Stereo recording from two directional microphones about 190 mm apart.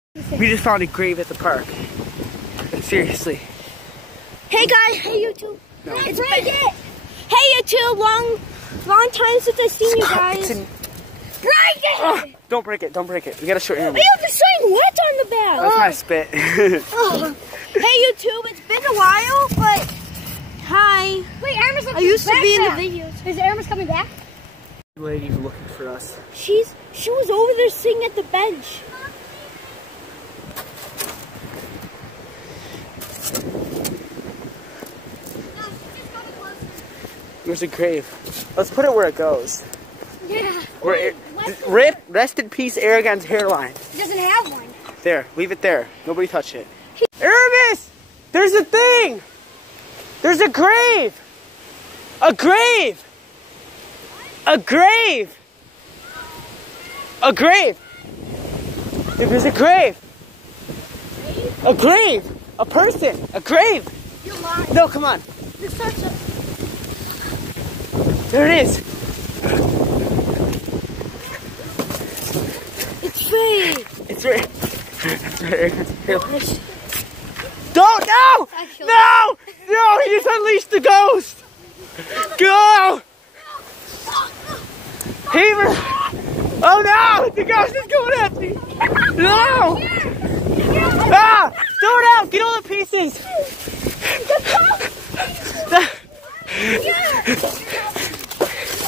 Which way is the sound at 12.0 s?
Centre (ahead or behind).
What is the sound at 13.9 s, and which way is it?
Speech, 45° right (ahead or behind).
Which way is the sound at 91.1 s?
5° right (ahead or behind).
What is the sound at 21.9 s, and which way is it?
Speech, 25° right (ahead or behind).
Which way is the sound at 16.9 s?
20° right (ahead or behind).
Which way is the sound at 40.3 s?
55° left (ahead or behind).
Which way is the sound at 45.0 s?
Centre (ahead or behind).